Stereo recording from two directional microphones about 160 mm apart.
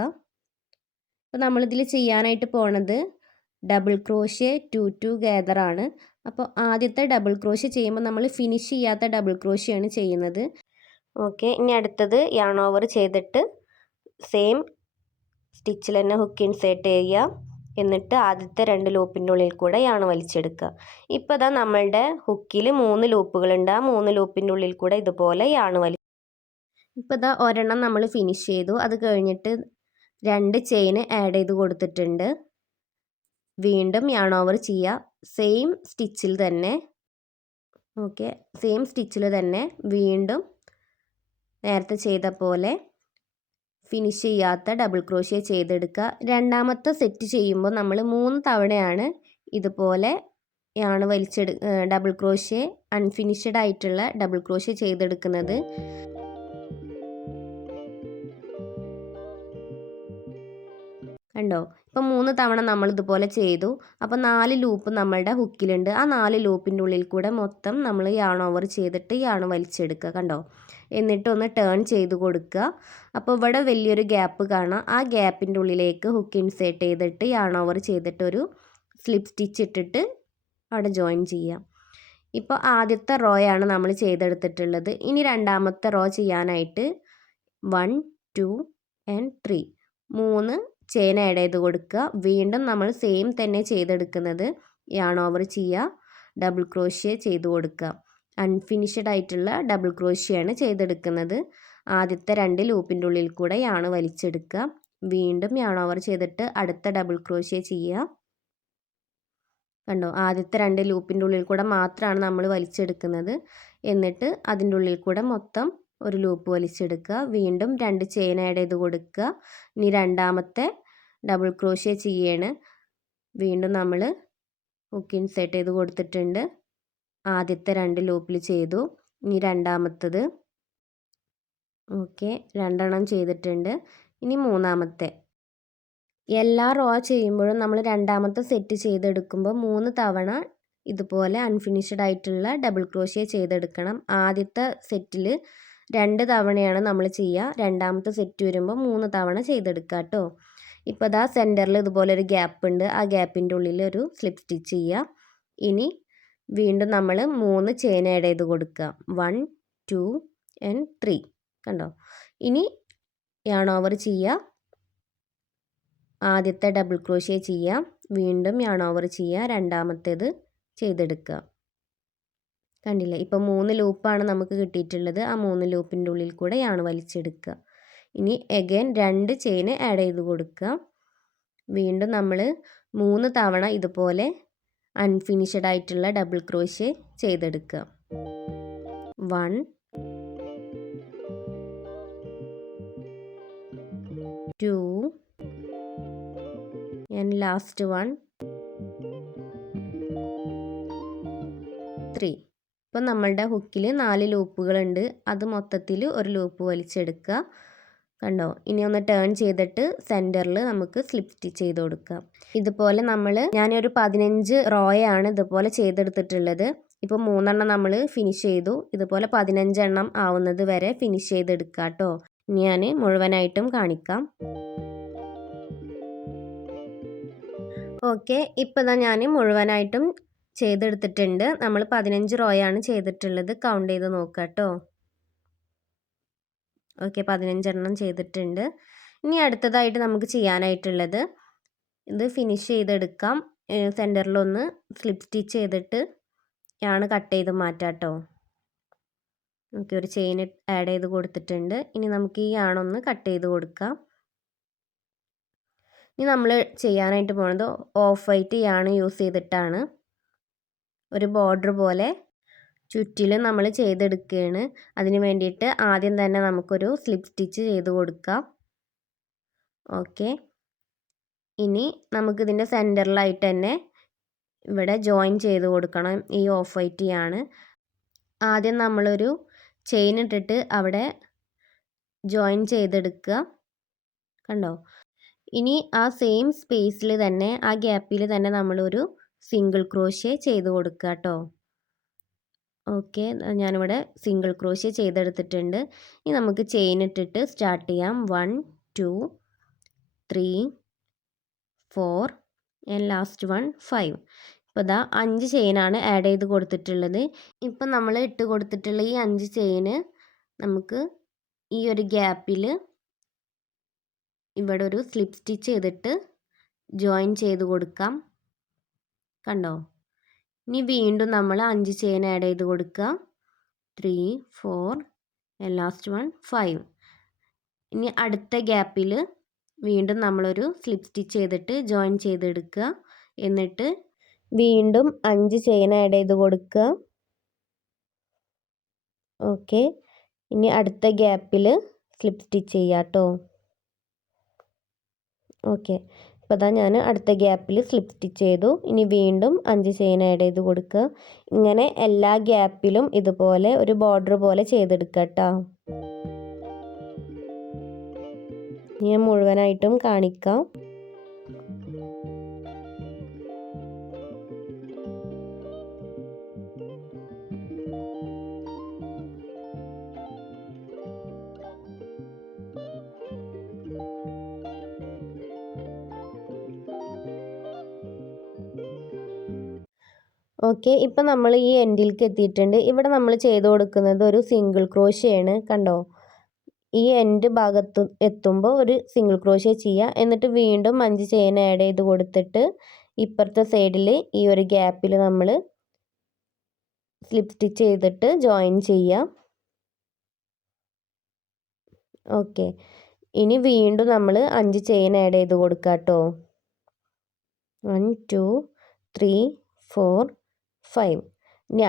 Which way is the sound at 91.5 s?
20° left (ahead or behind).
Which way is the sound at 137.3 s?
20° left (ahead or behind).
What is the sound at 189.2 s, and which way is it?
Speech, 20° left (ahead or behind).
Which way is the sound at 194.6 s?
20° left (ahead or behind).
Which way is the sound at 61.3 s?
20° left (ahead or behind).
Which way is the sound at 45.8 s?
20° left (ahead or behind).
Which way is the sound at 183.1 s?
20° left (ahead or behind).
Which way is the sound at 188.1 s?
Centre (ahead or behind).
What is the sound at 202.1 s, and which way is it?
Speech, 20° left (ahead or behind).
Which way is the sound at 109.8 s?
20° left (ahead or behind).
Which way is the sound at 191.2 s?
Centre (ahead or behind).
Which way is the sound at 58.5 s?
Centre (ahead or behind).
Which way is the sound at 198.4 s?
Centre (ahead or behind).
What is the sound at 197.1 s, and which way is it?
Speech, 20° left (ahead or behind).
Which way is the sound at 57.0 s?
Centre (ahead or behind).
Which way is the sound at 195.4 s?
Centre (ahead or behind).